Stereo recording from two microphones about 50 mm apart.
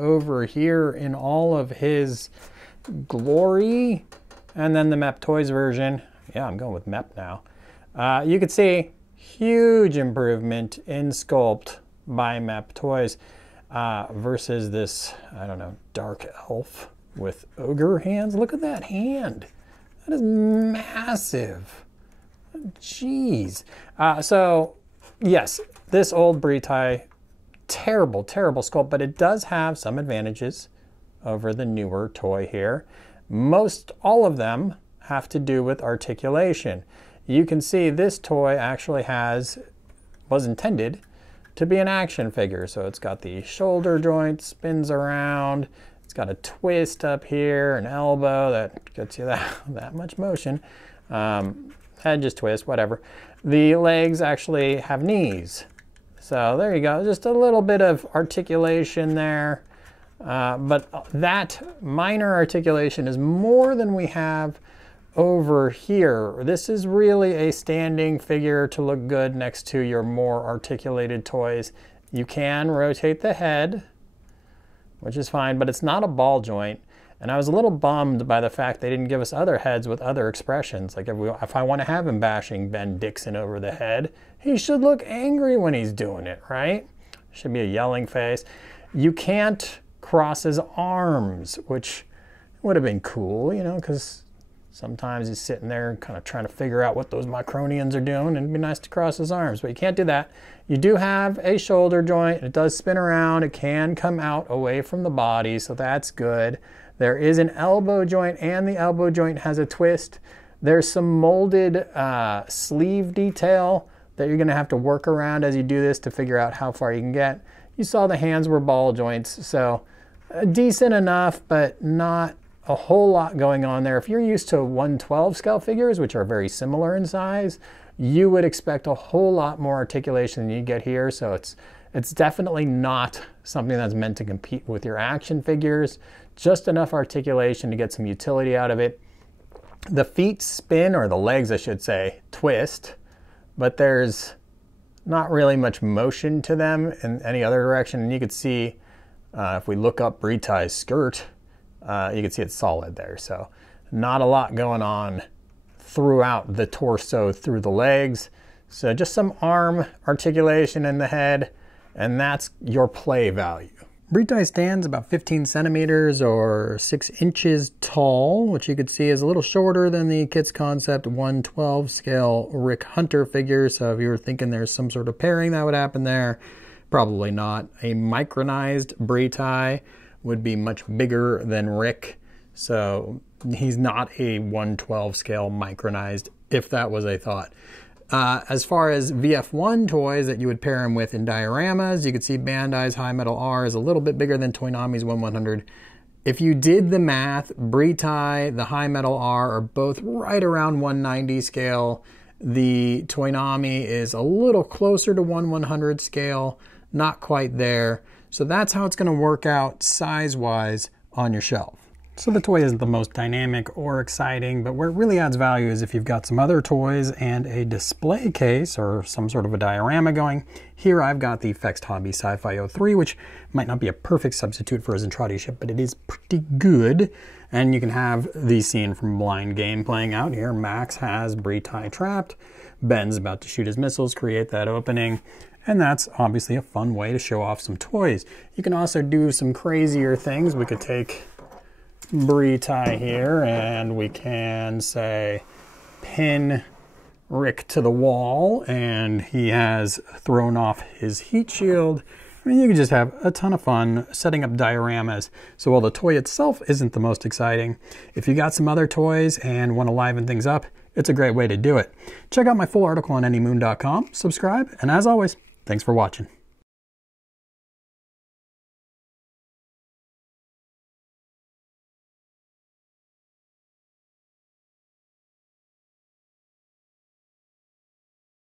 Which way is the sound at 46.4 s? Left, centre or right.
Centre.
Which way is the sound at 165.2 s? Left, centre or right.
Left.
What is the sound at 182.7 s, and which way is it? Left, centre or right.
Speech, left.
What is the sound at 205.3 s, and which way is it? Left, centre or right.
Speech, left.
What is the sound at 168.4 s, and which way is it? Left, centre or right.
Speech, left.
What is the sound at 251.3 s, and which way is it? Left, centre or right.
Speech, right.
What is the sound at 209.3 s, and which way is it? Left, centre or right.
Speech, left.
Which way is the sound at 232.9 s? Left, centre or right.
Centre.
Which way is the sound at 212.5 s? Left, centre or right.
Centre.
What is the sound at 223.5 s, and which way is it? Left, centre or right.
Speech, centre.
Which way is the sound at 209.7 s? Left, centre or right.
Left.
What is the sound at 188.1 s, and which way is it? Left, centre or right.
Speech, left.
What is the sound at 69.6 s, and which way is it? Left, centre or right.
Speech, centre.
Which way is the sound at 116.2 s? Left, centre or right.
Centre.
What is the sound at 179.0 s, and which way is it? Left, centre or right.
Speech, centre.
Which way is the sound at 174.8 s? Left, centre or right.
Left.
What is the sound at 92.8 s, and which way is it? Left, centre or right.
Speech, centre.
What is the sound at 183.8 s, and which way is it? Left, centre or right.
Speech, centre.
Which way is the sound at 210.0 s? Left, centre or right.
Left.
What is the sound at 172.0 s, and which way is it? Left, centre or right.
Speech, left.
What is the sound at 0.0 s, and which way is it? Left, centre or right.
Speech, centre.